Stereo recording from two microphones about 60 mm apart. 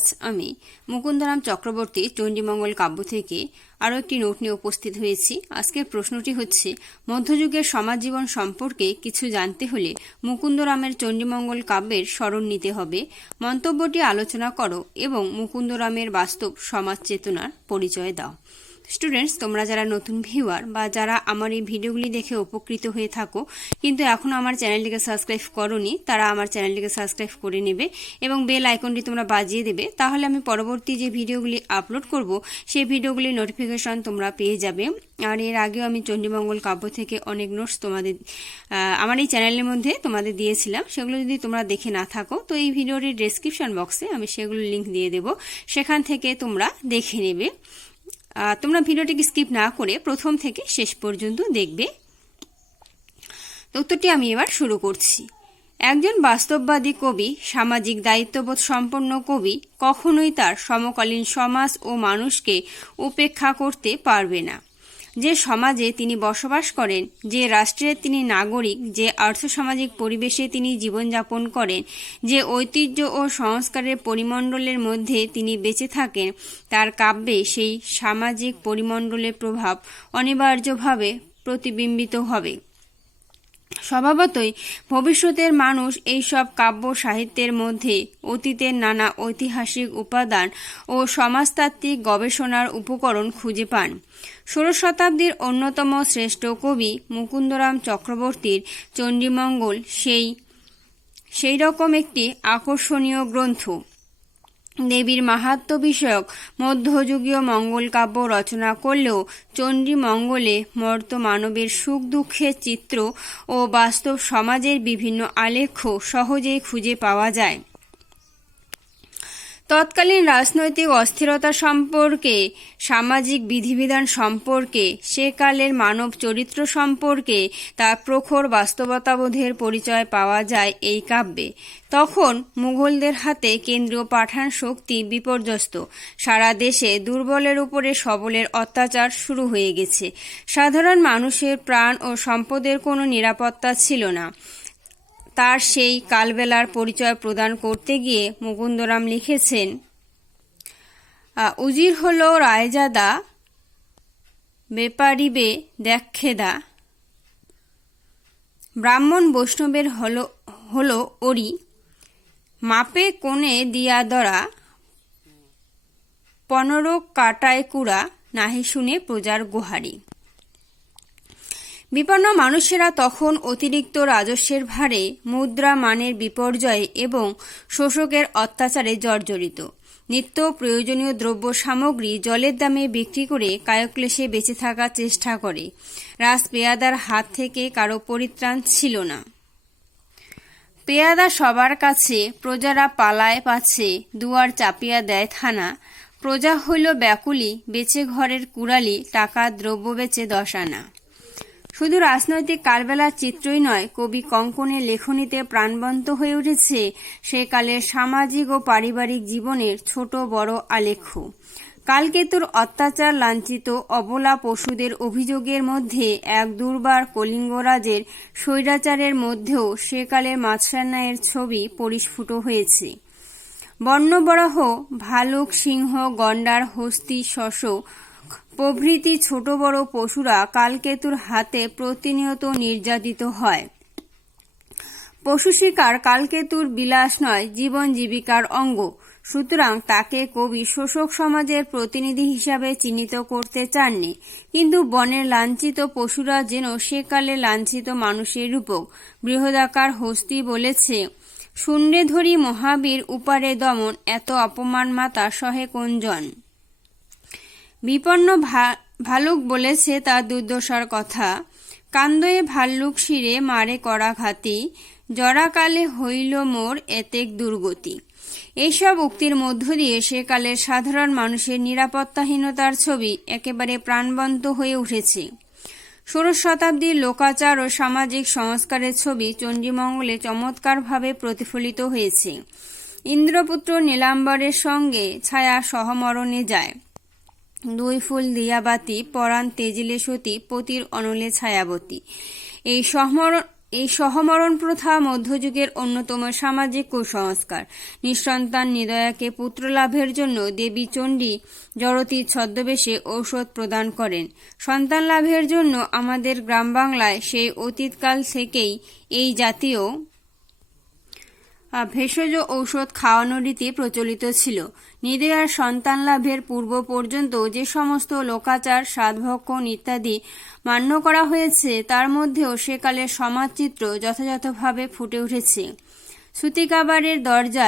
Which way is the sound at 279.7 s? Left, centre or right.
Centre.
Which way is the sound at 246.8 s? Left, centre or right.
Right.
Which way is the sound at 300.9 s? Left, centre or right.
Right.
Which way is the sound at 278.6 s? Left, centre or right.
Right.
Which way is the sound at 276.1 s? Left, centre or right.
Centre.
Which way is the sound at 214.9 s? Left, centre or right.
Centre.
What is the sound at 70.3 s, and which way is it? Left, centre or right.
A woman's voice, centre.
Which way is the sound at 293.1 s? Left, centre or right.
Centre.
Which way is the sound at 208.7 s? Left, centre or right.
Right.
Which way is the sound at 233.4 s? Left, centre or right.
Right.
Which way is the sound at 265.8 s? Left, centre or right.
Centre.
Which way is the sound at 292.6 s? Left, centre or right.
Right.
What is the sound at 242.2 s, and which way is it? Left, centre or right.
Speech, right.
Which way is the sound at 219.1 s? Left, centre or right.
Centre.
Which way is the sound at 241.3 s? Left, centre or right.
Right.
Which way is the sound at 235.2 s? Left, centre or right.
Right.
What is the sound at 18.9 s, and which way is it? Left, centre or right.
A woman's voice, centre.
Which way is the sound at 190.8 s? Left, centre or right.
Centre.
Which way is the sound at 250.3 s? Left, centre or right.
Right.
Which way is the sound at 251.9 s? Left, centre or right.
Right.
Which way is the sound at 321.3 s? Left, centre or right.
Right.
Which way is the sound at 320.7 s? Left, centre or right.
Centre.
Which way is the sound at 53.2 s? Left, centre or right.
Centre.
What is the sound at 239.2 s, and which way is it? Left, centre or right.
A woman's voice, right.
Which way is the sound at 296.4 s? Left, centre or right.
Right.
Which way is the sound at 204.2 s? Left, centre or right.
Right.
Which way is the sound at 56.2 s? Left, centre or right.
Centre.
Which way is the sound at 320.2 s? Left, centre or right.
Right.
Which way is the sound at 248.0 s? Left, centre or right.
Right.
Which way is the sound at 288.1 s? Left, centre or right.
Right.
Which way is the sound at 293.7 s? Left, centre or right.
Right.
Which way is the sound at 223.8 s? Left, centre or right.
Right.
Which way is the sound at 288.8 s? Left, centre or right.
Centre.